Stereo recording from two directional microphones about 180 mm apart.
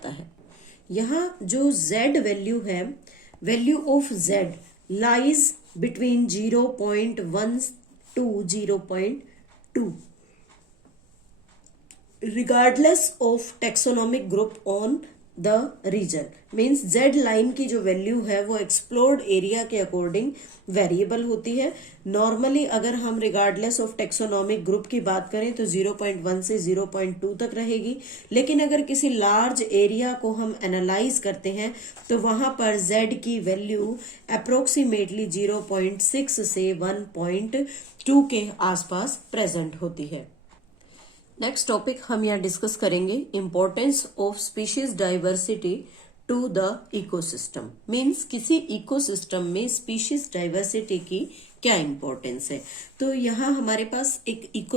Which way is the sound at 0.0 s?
30° left (ahead or behind).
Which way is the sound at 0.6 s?
45° left (ahead or behind).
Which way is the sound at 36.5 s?
55° left (ahead or behind).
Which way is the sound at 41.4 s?
25° left (ahead or behind).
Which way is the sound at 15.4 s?
55° left (ahead or behind).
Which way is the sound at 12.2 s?
45° left (ahead or behind).